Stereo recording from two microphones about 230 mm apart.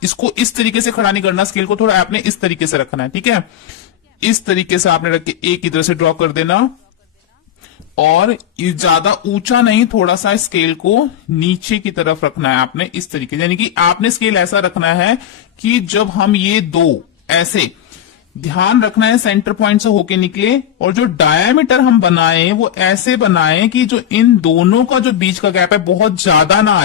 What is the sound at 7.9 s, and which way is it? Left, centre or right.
Speech, left.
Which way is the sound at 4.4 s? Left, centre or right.
Left.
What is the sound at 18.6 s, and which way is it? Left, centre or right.
Speech, left.